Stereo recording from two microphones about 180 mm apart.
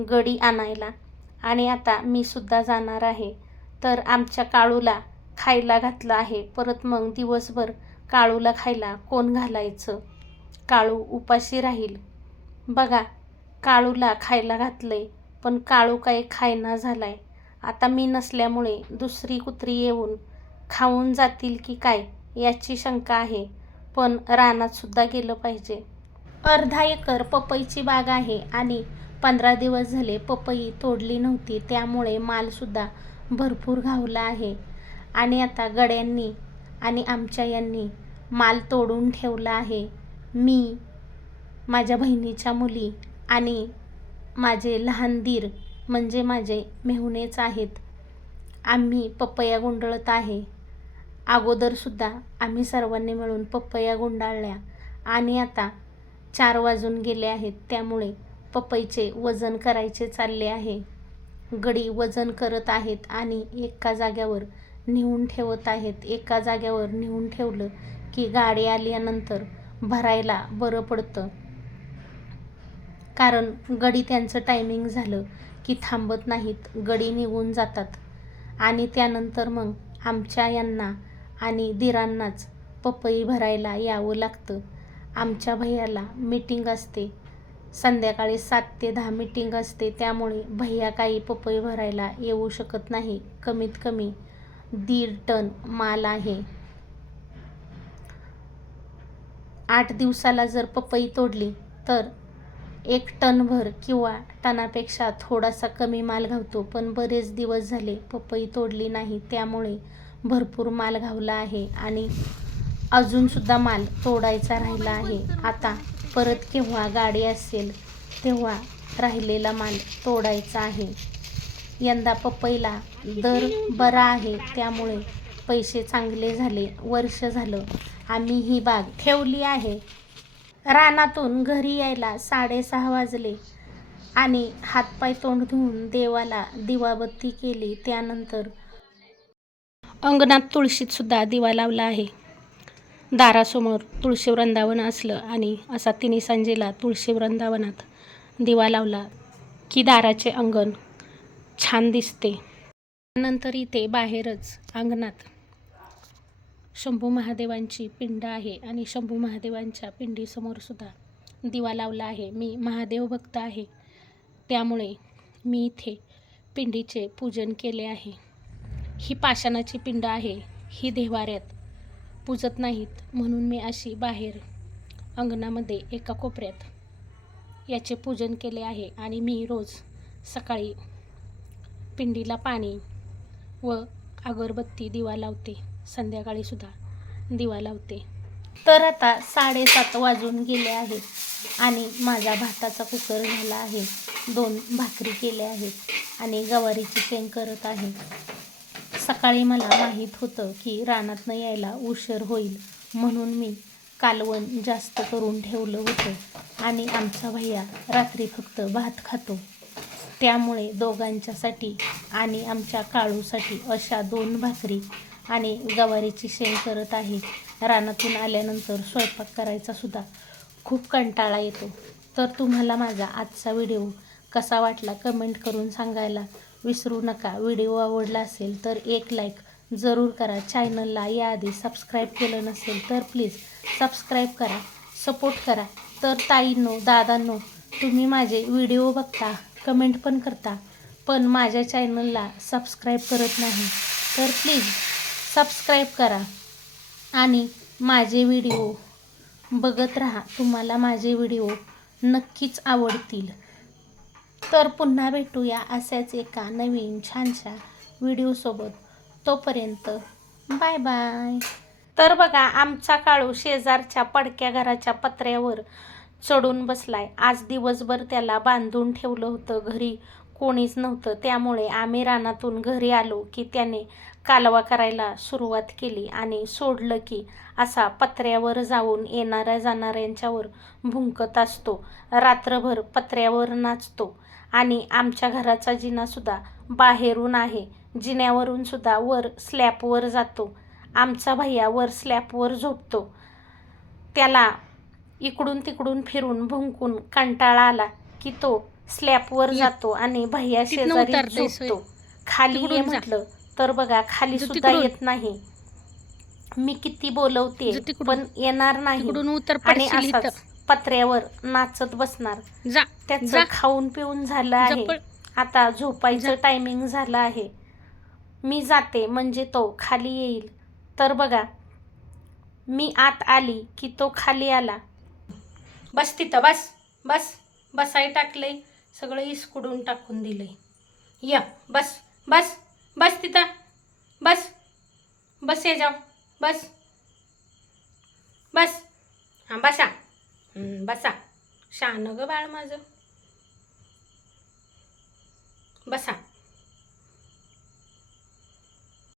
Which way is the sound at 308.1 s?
10° left (ahead or behind).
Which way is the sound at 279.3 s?
10° left (ahead or behind).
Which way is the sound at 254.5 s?
15° left (ahead or behind).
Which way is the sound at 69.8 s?
15° left (ahead or behind).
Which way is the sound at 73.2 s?
15° left (ahead or behind).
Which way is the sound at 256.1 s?
15° left (ahead or behind).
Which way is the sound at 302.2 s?
15° left (ahead or behind).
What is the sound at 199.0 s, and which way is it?
Cutlery, 15° left (ahead or behind).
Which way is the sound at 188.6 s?
15° left (ahead or behind).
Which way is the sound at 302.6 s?
10° left (ahead or behind).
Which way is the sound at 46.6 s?
10° left (ahead or behind).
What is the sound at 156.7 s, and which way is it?
A woman's voice, 5° left (ahead or behind).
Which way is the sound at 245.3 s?
20° left (ahead or behind).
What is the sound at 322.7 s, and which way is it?
A woman's voice, 10° left (ahead or behind).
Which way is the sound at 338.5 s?
10° right (ahead or behind).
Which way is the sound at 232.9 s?
15° left (ahead or behind).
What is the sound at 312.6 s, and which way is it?
A woman's voice, centre (ahead or behind).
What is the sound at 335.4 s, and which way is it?
A woman's voice, 5° right (ahead or behind).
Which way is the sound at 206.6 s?
15° left (ahead or behind).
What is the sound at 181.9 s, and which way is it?
A woman's voice, centre (ahead or behind).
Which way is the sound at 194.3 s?
15° left (ahead or behind).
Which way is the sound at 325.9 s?
5° right (ahead or behind).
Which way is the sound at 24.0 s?
15° left (ahead or behind).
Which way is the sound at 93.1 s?
15° left (ahead or behind).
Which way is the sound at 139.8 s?
5° right (ahead or behind).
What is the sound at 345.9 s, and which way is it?
A woman's voice, 5° right (ahead or behind).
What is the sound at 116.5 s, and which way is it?
A woman's voice, 15° left (ahead or behind).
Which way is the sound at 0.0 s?
15° left (ahead or behind).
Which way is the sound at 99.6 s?
15° left (ahead or behind).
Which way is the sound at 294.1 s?
10° left (ahead or behind).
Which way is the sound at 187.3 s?
Centre (ahead or behind).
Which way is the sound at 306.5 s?
10° left (ahead or behind).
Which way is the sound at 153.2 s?
5° left (ahead or behind).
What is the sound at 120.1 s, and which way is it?
A woman's voice, 15° left (ahead or behind).